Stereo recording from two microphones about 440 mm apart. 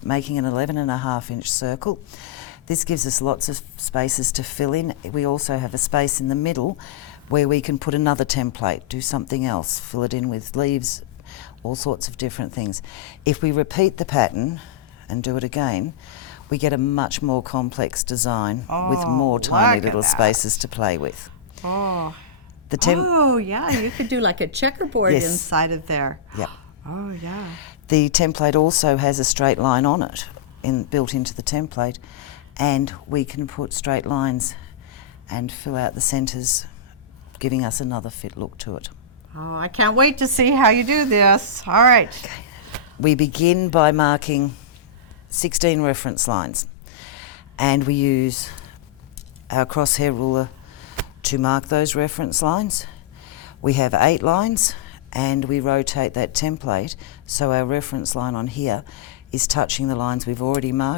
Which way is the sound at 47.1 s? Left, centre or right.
Left.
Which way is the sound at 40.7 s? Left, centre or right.
Right.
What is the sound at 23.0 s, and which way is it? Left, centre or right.
A woman's voice, right.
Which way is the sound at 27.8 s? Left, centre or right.
Left.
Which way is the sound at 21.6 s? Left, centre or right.
Right.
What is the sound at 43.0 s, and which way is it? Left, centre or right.
Speech, left.